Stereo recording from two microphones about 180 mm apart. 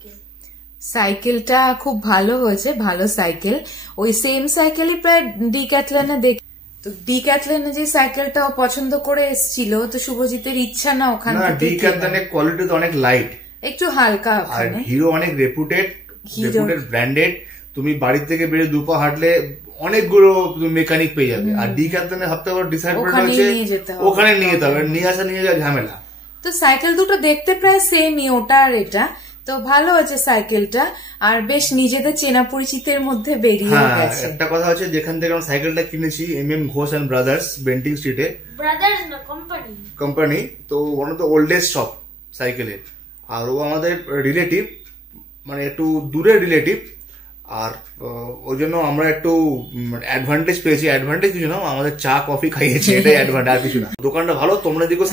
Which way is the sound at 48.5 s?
5° right (ahead or behind).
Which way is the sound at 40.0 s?
10° right (ahead or behind).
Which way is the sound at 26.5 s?
20° left (ahead or behind).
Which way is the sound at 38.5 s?
20° right (ahead or behind).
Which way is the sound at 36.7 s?
5° right (ahead or behind).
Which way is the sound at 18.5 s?
5° right (ahead or behind).